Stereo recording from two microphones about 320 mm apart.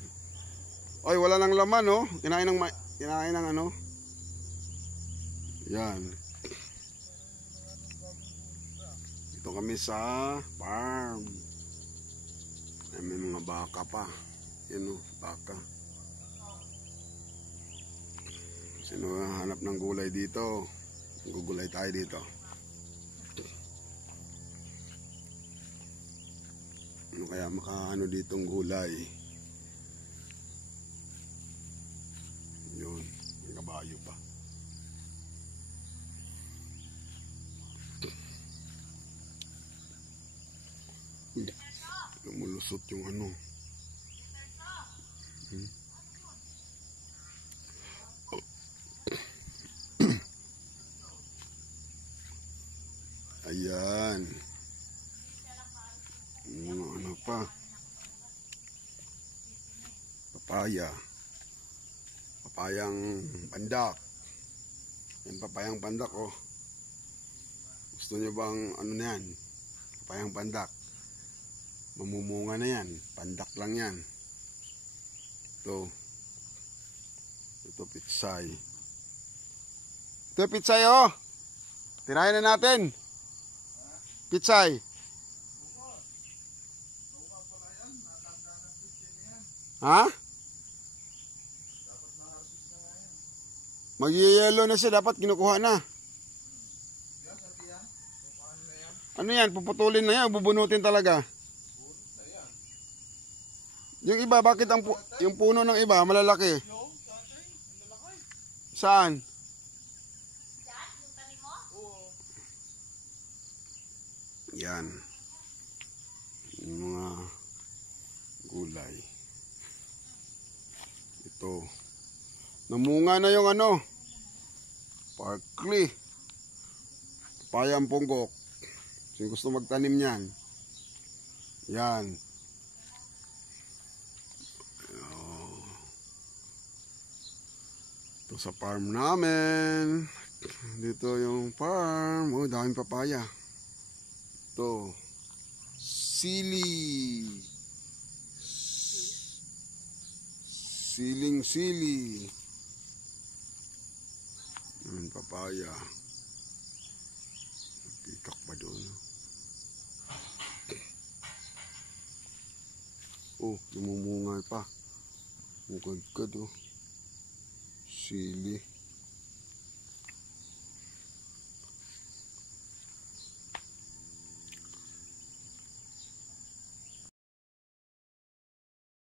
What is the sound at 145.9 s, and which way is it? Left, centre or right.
Cricket, centre.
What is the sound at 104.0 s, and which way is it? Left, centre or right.
Speech, centre.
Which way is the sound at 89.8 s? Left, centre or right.
Centre.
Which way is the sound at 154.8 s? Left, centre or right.
Centre.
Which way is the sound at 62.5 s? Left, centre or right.
Centre.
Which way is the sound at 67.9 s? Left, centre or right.
Centre.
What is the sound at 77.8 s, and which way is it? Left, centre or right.
Speech, centre.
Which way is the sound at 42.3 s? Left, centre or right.
Centre.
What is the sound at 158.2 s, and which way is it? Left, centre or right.
Cricket, centre.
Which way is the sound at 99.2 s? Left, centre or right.
Centre.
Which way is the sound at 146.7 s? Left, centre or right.
Centre.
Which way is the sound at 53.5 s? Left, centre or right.
Right.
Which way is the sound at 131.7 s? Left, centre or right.
Centre.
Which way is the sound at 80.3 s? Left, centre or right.
Centre.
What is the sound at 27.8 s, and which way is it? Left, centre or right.
Speech, right.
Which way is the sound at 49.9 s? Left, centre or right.
Centre.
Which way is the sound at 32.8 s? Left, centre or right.
Centre.